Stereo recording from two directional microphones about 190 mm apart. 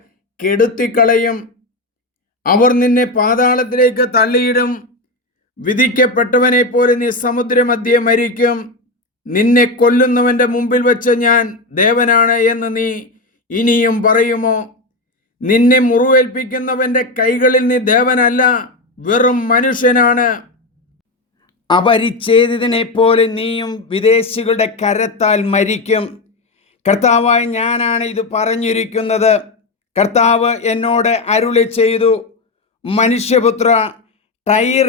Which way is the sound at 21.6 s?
25° left (ahead or behind).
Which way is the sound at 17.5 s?
45° left (ahead or behind).